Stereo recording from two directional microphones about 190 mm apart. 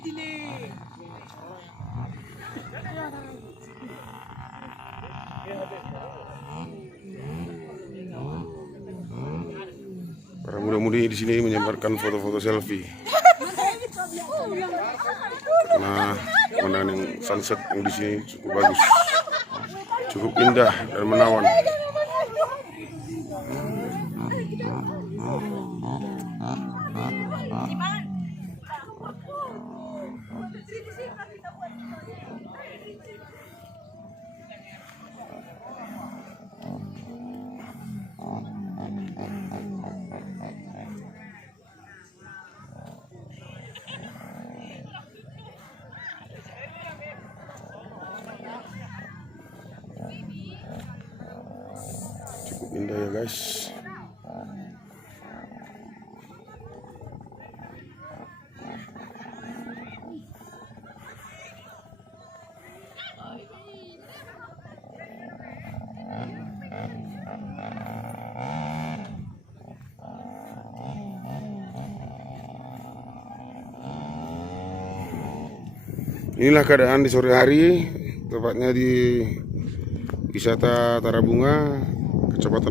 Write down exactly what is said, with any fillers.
Para muda-mudi di sini menyebarkan foto-foto selfie. Karena pemandangan sunset yang di sini cukup bagus, cukup indah dan menawan. Indah ya guys. Inilah keadaan di sore hari, tepatnya di wisata Tarabunga, Kecamatan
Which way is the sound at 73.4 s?
40° left (ahead or behind).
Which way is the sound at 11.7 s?
Centre (ahead or behind).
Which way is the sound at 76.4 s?
10° right (ahead or behind).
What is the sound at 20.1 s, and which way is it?
Speech, centre (ahead or behind).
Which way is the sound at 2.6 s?
20° left (ahead or behind).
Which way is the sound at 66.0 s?
40° left (ahead or behind).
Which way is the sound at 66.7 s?
40° left (ahead or behind).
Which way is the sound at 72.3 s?
35° left (ahead or behind).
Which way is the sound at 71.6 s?
35° left (ahead or behind).